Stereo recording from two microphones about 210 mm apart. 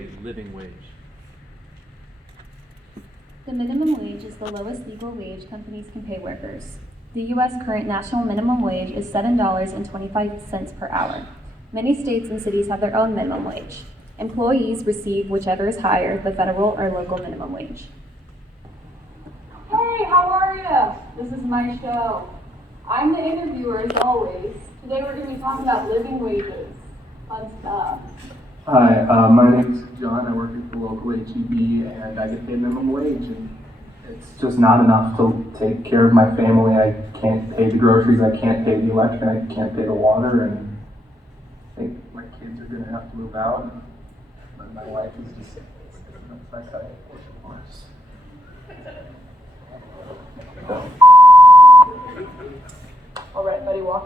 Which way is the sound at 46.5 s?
20° right (ahead or behind).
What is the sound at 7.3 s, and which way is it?
A woman's voice, 15° right (ahead or behind).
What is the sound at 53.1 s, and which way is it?
Speech, 20° right (ahead or behind).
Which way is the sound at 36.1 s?
15° right (ahead or behind).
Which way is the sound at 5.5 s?
20° right (ahead or behind).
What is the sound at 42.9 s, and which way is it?
Speech, 20° right (ahead or behind).